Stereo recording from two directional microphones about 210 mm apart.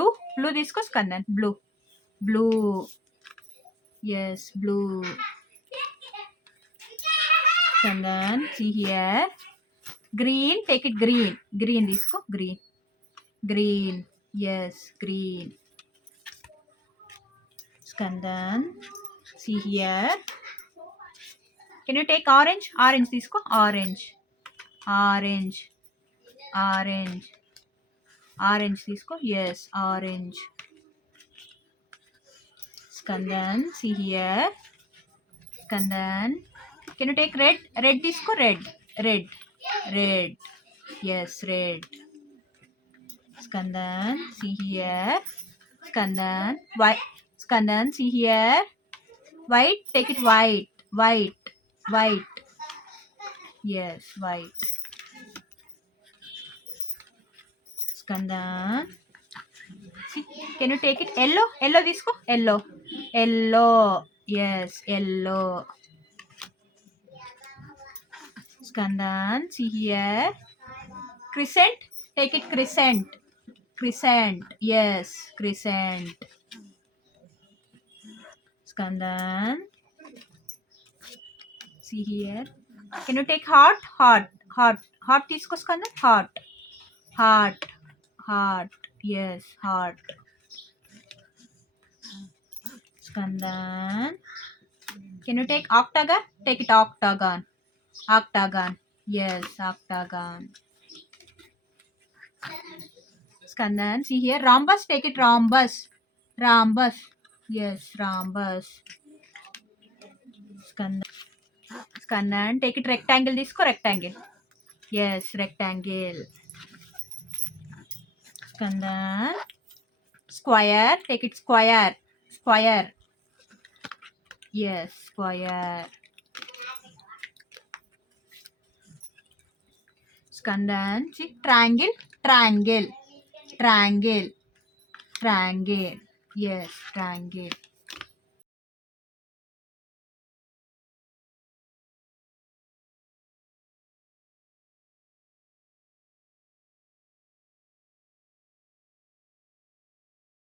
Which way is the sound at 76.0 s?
Centre (ahead or behind).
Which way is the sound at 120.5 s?
15° left (ahead or behind).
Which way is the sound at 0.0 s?
10° left (ahead or behind).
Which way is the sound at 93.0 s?
20° left (ahead or behind).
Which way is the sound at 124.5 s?
15° left (ahead or behind).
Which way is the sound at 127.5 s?
15° right (ahead or behind).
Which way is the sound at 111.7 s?
Centre (ahead or behind).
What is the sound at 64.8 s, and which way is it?
A woman's voice, 10° left (ahead or behind).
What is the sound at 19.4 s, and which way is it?
Speech, 15° left (ahead or behind).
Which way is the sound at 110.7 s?
20° left (ahead or behind).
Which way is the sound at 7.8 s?
20° left (ahead or behind).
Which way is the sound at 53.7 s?
15° left (ahead or behind).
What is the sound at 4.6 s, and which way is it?
Fowl, 20° left (ahead or behind).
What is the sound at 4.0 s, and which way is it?
Speech, 15° left (ahead or behind).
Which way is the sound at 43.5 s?
20° left (ahead or behind).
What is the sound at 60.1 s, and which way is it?
A child's voice, 15° left (ahead or behind).